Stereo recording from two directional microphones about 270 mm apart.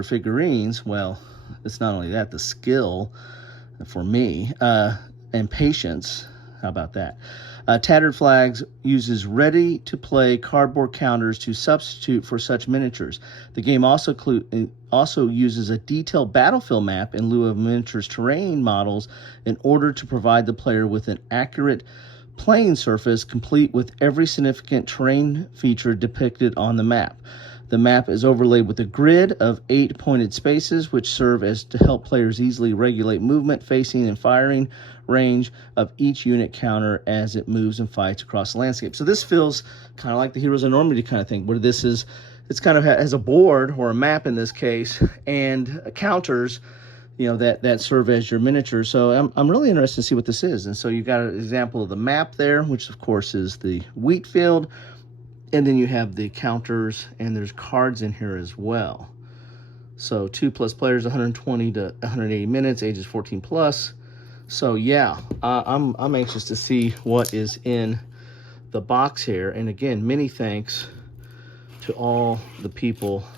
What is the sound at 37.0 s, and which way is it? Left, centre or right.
Speech, centre.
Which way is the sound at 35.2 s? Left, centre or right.
Centre.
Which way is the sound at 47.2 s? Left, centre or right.
Centre.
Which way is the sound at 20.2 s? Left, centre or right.
Centre.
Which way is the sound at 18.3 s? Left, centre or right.
Centre.